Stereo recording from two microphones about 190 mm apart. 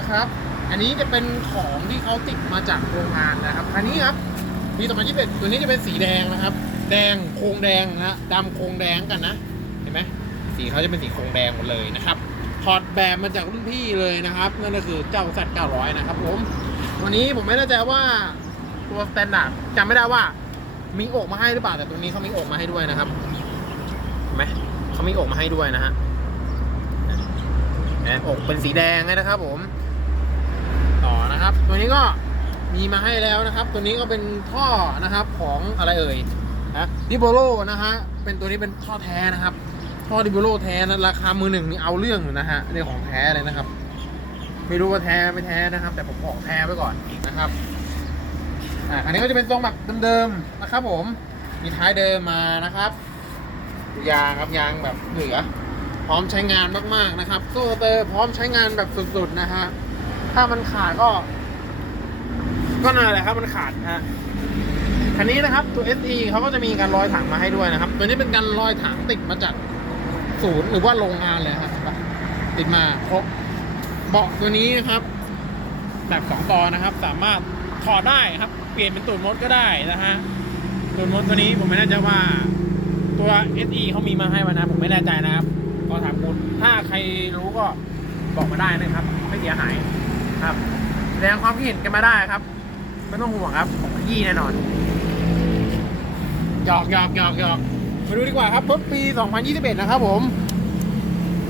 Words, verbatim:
ครับอันนี้จะเป็นของที่เขาติดมาจากโรงงานนะครับอันนี้ครับปีสองพันยี่สิบเอ็ดตัวนี้จะเป็นสีแดงนะครับแดงโครงแดงนะดำโครงแดงกันนะเห็นไหมสีเขาจะเป็นสีโครงแดงหมดเลยนะครับถอดแบบมาจากรุ่นพี่เลยนะครับนั่นก็คือเจ้า แซด เก้าร้อย นะครับผมวันนี้ผมไม่แน่ใจว่าตัวสแตนดาร์ดจำไม่ได้ว่ามีอกมาให้หรือเปล่าแต่ตัวนี้เขามีอกมาให้ด้วยนะครับเห็นไหมเขามีอกมาให้ด้วยนะฮะอกเป็นสีแดงนะครับผมต่อนะครับตัวนี้ก็มีมาให้แล้วนะครับตัวนี้ก็เป็นท่อนะครับของอะไรเอ่ยนะดิโบโลนะฮะเป็นตัวนี้เป็นท่อแท้นะครับท่อดิโบโลแท้นะราคามือหนึ่งนี่เอาเรื่องอยู่นะฮะในของแท้เลยนะครับไม่รู้ว่าแท้ไม่แท้นะครับแต่ผมออกแท้ไว้ก่อนนะครับอ่าอันนี้ก็จะเป็นทรงแบบเดิมๆนะครับผมมีท้ายเดิมมานะครับยางครับยางแบบเหลือพร้อมใช้งานมากๆนะครับโซ่เตอร์พร้อมใช้งานแบบสุดๆนะฮะถ้ามันขาดก็ก็นั่นแหละครับมันขาดฮะคันนี้นะครับตัว เอส อี เขาก็จะมีการลอยถังมาให้ด้วยนะครับตัวนี้เป็นการลอยถังติดมาจากศูนย์หรือว่าโรงงานเลยครับติดมาครบเบาะตัวนี้นะครับแบบสองตอนนะครับสามารถถอดได้ครับเปลี่ยนเป็นตูดมดก็ได้นะฮะตูดมดตัวนี้ผมไม่แน่ใจว่าตัว เอส อี เขามีมาให้มานะผมไม่แน่ใจนะครับก็ถามคุณถ้าใครรู้ก็บอกมาได้นะครับไม่เสียหายครับแสดงความคิดเห็นกันมาได้ครับไม่ต้องห่วงครับผมยี่แน่นอนหยอกหยอกหยอกหยอกมาดูดีกว่าครับรถปีสองพันยี่สิบเอ็ดนะครับผม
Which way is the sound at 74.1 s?
55° right (ahead or behind).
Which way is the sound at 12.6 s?
35° right (ahead or behind).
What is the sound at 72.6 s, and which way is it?
Speech, 35° right (ahead or behind).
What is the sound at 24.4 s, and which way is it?
Speech, 25° right (ahead or behind).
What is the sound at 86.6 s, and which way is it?
Speech, 25° right (ahead or behind).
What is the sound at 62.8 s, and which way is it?
Speech, 15° right (ahead or behind).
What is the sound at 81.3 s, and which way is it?
Speech, 55° right (ahead or behind).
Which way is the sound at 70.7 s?
30° right (ahead or behind).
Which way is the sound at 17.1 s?
25° right (ahead or behind).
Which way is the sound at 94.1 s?
5° left (ahead or behind).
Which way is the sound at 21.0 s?
10° right (ahead or behind).